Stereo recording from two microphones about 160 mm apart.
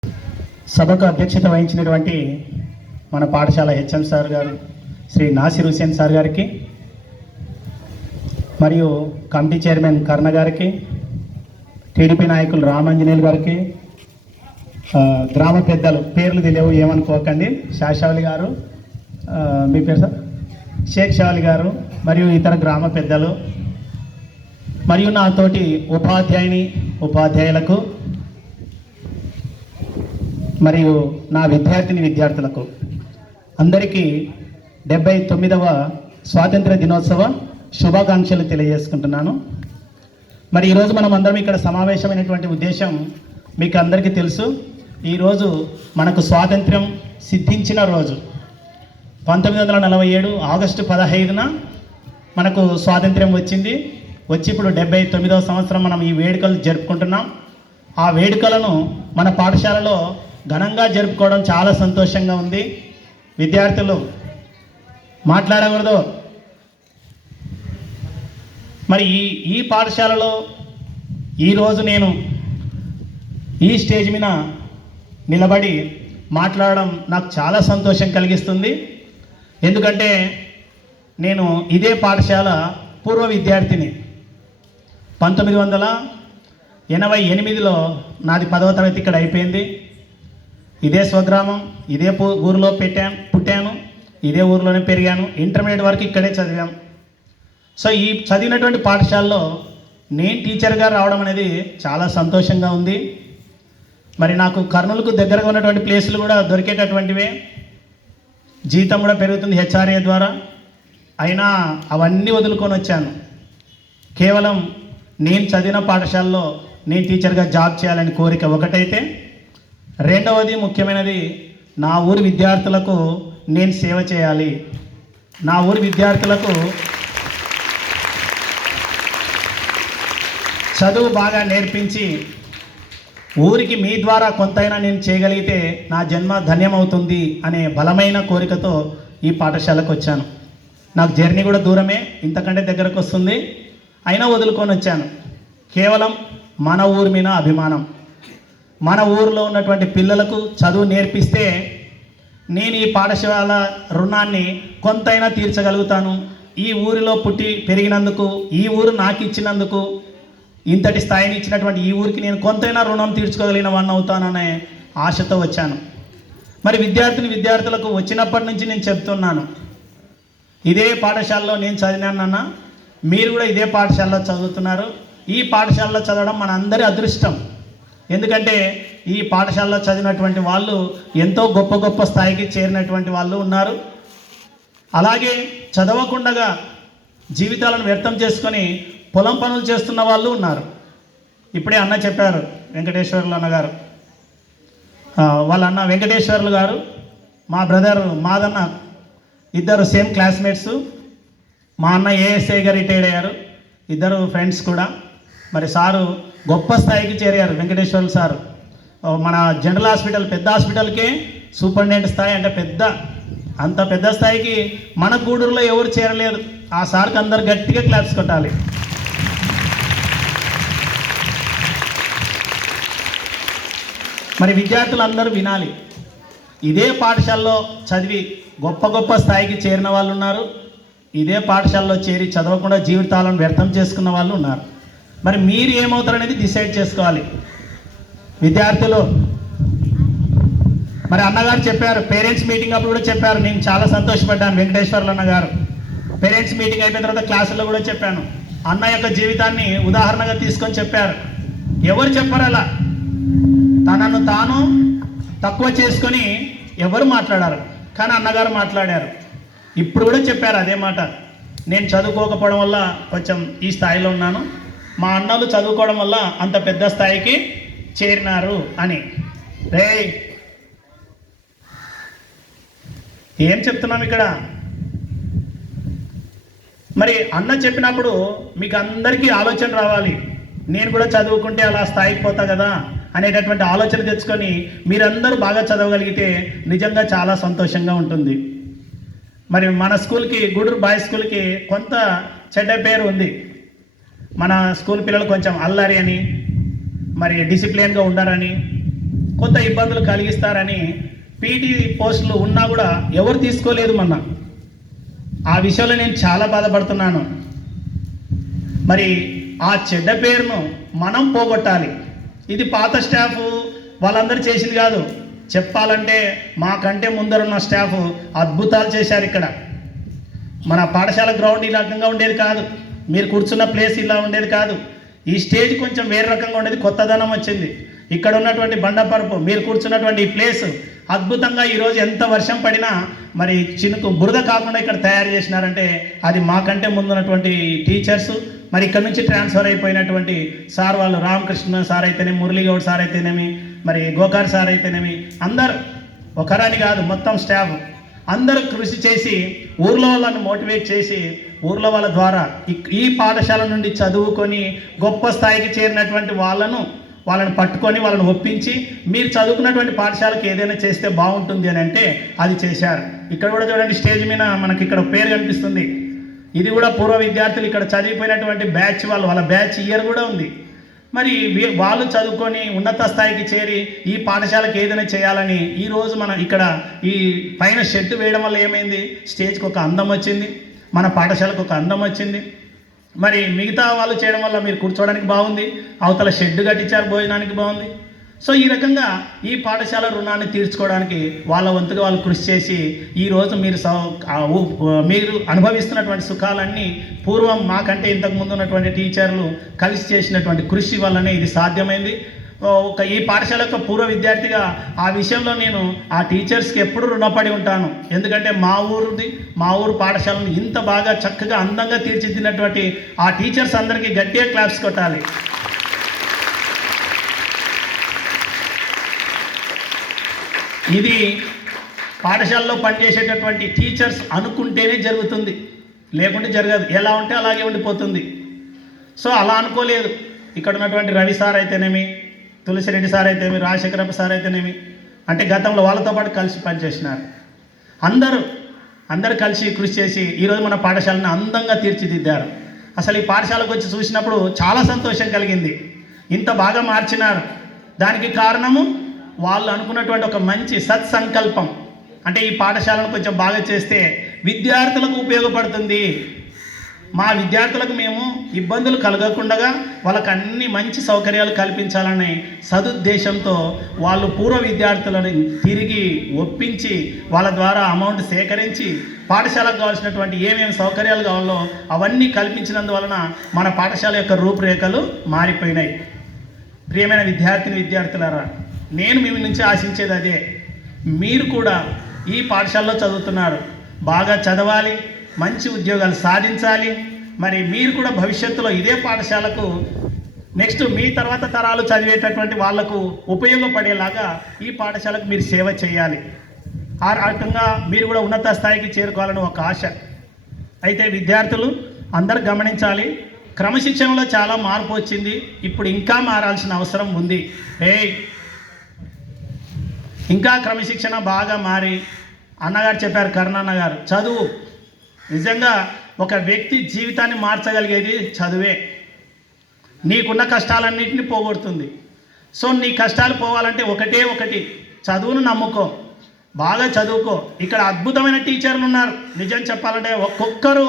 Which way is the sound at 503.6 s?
5° left (ahead or behind).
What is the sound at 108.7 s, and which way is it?
A man's voice, 15° left (ahead or behind).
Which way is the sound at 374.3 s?
Centre (ahead or behind).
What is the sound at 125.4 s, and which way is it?
A man's voice, 15° left (ahead or behind).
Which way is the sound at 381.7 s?
5° left (ahead or behind).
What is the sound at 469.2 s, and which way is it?
A man's voice, centre (ahead or behind).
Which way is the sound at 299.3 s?
20° left (ahead or behind).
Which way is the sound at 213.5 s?
20° left (ahead or behind).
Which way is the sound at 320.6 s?
20° left (ahead or behind).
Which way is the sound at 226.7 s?
15° left (ahead or behind).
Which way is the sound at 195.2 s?
20° left (ahead or behind).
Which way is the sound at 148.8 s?
15° left (ahead or behind).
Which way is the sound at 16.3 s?
20° left (ahead or behind).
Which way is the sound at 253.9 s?
20° left (ahead or behind).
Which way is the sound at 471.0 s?
Centre (ahead or behind).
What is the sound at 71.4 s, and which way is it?
A man's voice, 15° left (ahead or behind).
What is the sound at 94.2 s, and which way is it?
A man's voice, 15° left (ahead or behind).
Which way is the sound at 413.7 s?
5° left (ahead or behind).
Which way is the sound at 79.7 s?
20° left (ahead or behind).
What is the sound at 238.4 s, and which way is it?
A man's voice, 15° left (ahead or behind).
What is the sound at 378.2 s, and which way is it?
A man's voice, 20° left (ahead or behind).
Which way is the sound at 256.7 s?
20° left (ahead or behind).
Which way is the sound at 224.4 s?
20° left (ahead or behind).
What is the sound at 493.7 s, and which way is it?
A man's voice, 20° left (ahead or behind).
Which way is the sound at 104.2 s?
15° left (ahead or behind).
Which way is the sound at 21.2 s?
15° left (ahead or behind).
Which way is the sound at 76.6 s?
20° left (ahead or behind).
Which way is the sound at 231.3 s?
15° left (ahead or behind).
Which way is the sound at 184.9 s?
20° left (ahead or behind).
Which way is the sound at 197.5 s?
15° left (ahead or behind).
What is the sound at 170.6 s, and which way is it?
A man's voice, 15° left (ahead or behind).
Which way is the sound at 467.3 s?
5° left (ahead or behind).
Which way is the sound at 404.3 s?
5° left (ahead or behind).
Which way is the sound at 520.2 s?
Centre (ahead or behind).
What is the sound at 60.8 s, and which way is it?
A man's voice, 20° left (ahead or behind).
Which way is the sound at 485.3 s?
Centre (ahead or behind).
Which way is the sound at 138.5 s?
15° left (ahead or behind).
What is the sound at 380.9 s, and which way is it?
A man's voice, 20° left (ahead or behind).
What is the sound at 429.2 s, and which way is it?
A man's voice, 5° left (ahead or behind).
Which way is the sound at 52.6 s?
20° left (ahead or behind).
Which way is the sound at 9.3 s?
15° left (ahead or behind).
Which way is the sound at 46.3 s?
20° left (ahead or behind).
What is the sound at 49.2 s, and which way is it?
A man's voice, 20° left (ahead or behind).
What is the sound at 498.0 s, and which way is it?
A man's voice, 20° left (ahead or behind).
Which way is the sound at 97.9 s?
20° left (ahead or behind).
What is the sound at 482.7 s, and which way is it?
A man's voice, 5° left (ahead or behind).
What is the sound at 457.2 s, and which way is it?
A man's voice, 5° left (ahead or behind).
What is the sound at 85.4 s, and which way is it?
A man's voice, 20° left (ahead or behind).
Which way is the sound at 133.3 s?
15° left (ahead or behind).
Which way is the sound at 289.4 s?
15° left (ahead or behind).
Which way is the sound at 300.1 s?
20° left (ahead or behind).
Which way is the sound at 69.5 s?
20° left (ahead or behind).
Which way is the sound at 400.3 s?
10° left (ahead or behind).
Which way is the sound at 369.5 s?
10° left (ahead or behind).